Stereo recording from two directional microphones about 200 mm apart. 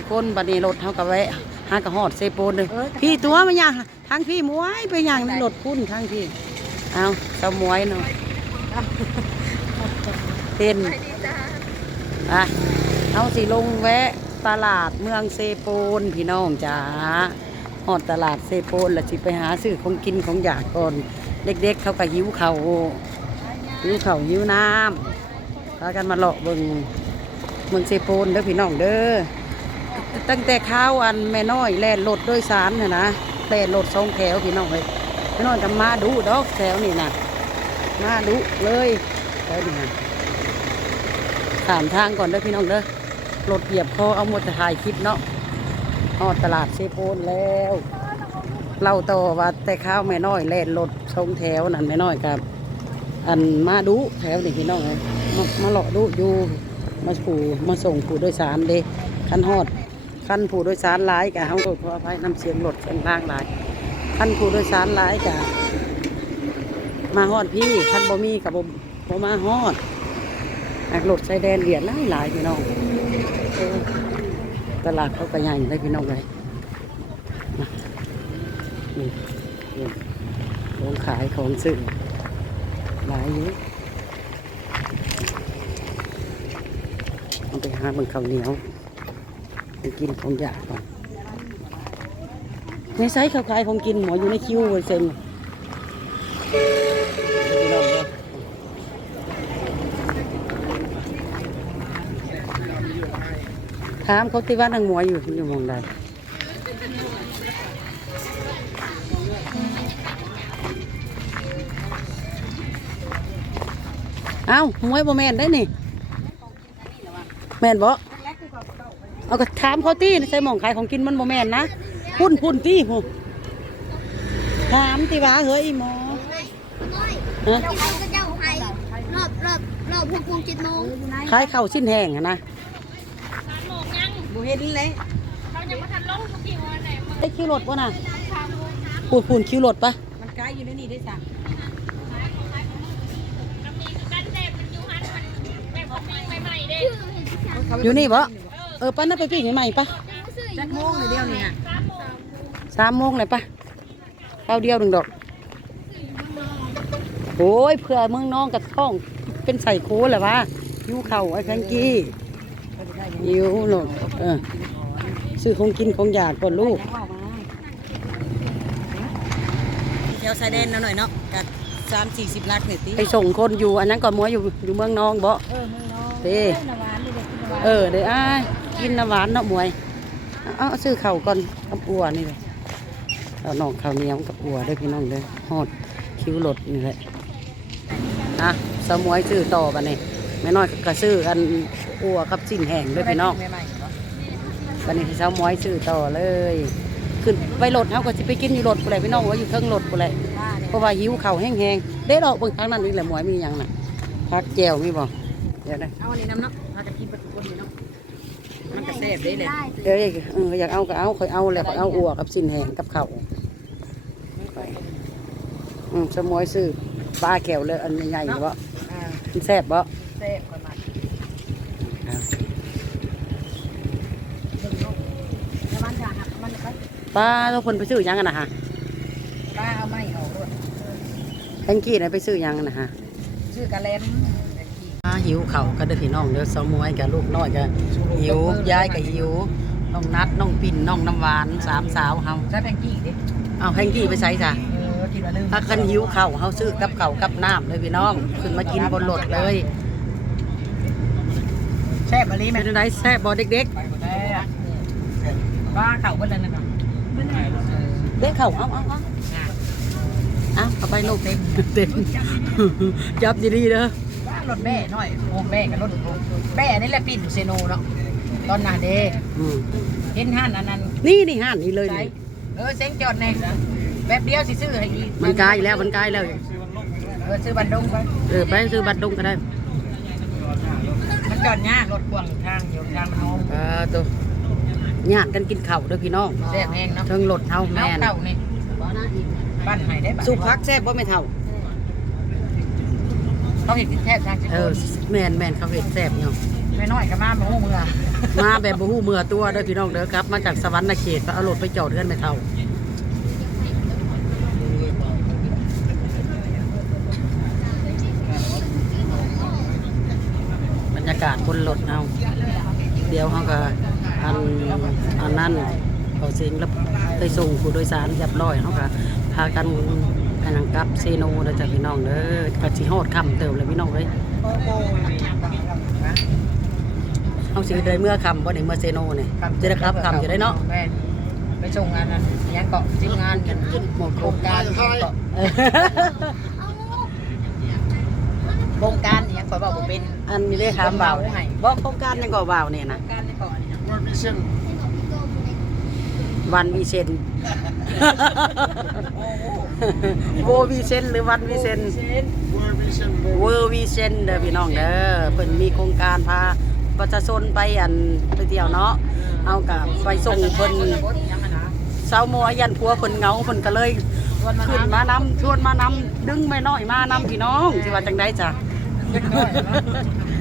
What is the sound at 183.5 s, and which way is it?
Speech, 5° left (ahead or behind).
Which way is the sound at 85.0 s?
40° left (ahead or behind).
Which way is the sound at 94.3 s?
25° left (ahead or behind).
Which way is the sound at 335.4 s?
15° left (ahead or behind).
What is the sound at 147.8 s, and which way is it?
Speech, 20° left (ahead or behind).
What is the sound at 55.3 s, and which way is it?
Speech, 50° left (ahead or behind).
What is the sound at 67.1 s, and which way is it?
Speech, 25° left (ahead or behind).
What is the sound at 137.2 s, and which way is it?
Speech, 35° left (ahead or behind).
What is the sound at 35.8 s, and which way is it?
Speech, 10° left (ahead or behind).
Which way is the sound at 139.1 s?
40° left (ahead or behind).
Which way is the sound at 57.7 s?
30° left (ahead or behind).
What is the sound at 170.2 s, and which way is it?
Speech, 65° right (ahead or behind).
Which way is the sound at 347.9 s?
5° left (ahead or behind).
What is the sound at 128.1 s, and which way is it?
Vehicle, 50° left (ahead or behind).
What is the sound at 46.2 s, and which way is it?
Speech, 10° left (ahead or behind).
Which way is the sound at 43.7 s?
20° left (ahead or behind).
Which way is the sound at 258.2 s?
25° left (ahead or behind).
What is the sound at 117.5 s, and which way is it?
Speech, 20° left (ahead or behind).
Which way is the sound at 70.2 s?
50° left (ahead or behind).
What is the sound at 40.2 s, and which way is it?
Vehicle, 50° right (ahead or behind).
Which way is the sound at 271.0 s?
Centre (ahead or behind).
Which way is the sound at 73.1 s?
50° left (ahead or behind).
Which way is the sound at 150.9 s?
65° right (ahead or behind).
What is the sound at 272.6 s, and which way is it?
Speech, 20° left (ahead or behind).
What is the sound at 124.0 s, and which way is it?
Vehicle, 60° right (ahead or behind).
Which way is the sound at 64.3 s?
40° left (ahead or behind).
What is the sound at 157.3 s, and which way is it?
Speech, centre (ahead or behind).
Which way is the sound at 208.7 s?
60° right (ahead or behind).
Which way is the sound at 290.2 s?
30° left (ahead or behind).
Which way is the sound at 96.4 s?
50° left (ahead or behind).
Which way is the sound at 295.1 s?
5° left (ahead or behind).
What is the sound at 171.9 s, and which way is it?
Speech, 50° right (ahead or behind).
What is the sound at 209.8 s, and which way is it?
Speech, 10° left (ahead or behind).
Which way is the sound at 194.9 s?
5° left (ahead or behind).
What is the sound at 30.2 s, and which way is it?
Speech, 10° left (ahead or behind).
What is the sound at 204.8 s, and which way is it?
Speech, centre (ahead or behind).